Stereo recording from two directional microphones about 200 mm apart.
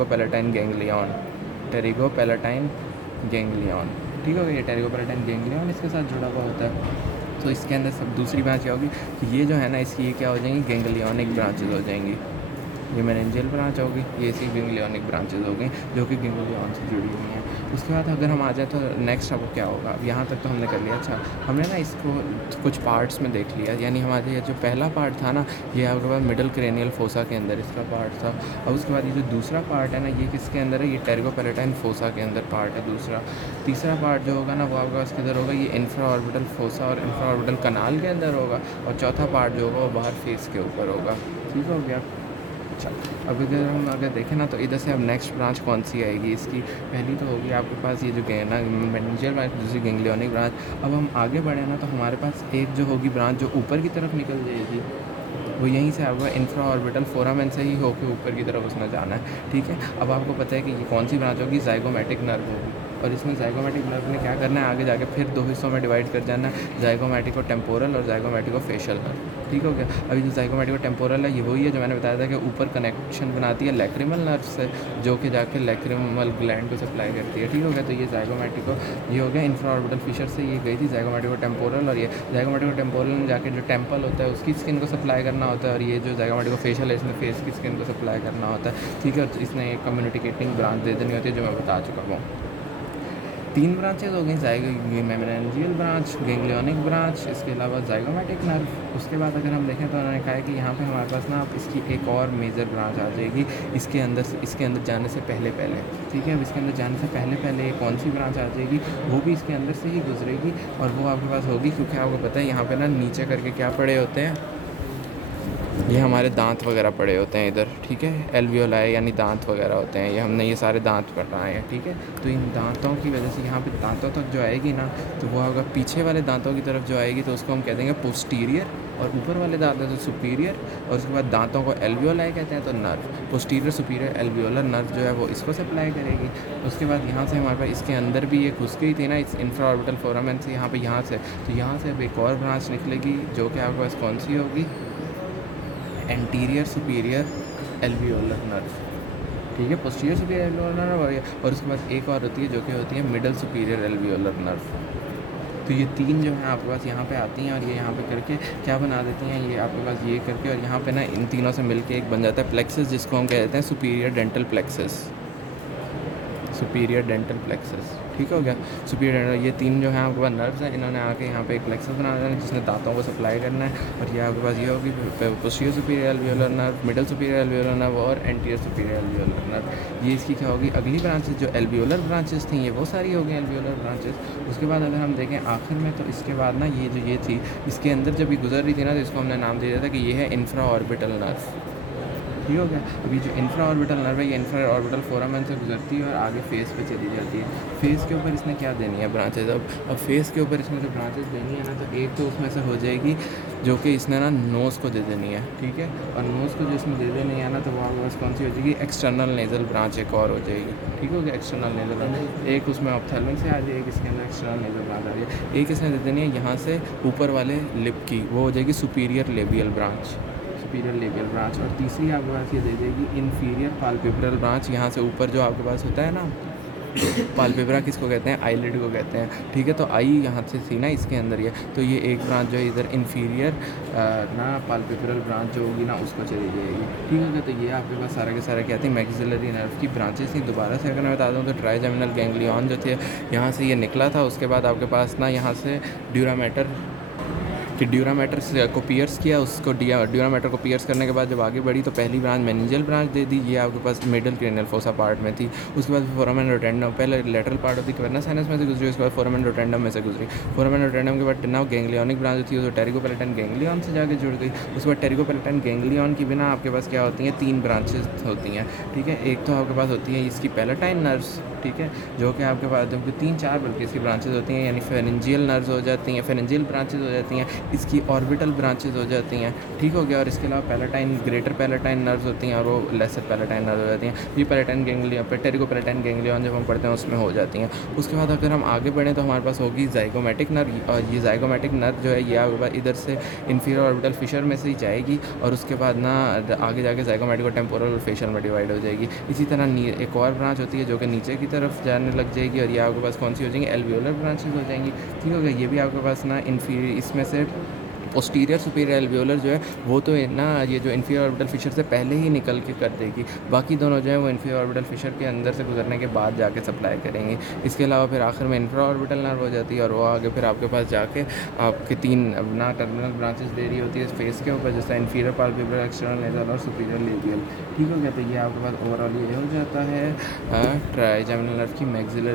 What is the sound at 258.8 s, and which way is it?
Speech, 50° right (ahead or behind).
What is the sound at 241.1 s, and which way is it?
A man's voice, 55° right (ahead or behind).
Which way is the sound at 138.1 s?
55° right (ahead or behind).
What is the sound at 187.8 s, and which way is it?
Speech, 55° right (ahead or behind).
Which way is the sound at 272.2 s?
50° right (ahead or behind).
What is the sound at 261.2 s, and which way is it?
Speech, 50° right (ahead or behind).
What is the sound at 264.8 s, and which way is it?
Speech, 50° right (ahead or behind).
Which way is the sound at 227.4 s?
55° right (ahead or behind).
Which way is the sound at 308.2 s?
50° right (ahead or behind).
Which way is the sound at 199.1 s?
50° right (ahead or behind).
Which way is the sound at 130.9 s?
55° right (ahead or behind).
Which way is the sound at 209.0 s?
50° right (ahead or behind).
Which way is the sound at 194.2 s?
55° right (ahead or behind).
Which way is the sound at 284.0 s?
55° right (ahead or behind).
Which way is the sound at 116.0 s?
55° right (ahead or behind).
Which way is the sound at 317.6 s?
50° right (ahead or behind).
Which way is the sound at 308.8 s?
50° right (ahead or behind).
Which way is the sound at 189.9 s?
55° right (ahead or behind).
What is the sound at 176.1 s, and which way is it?
A man's voice, 55° right (ahead or behind).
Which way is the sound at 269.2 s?
55° right (ahead or behind).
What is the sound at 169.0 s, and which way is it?
Speech, 55° right (ahead or behind).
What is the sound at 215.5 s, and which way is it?
Speech, 55° right (ahead or behind).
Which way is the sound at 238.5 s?
50° right (ahead or behind).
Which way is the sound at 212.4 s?
55° right (ahead or behind).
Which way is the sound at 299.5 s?
55° right (ahead or behind).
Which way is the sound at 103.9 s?
50° right (ahead or behind).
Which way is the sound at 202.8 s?
50° right (ahead or behind).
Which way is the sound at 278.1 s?
55° right (ahead or behind).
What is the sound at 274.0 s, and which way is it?
Speech, 55° right (ahead or behind).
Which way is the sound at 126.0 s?
55° right (ahead or behind).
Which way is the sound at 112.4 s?
50° right (ahead or behind).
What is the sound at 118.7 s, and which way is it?
Speech, 55° right (ahead or behind).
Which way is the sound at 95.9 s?
50° right (ahead or behind).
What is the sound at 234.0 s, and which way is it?
Speech, 55° right (ahead or behind).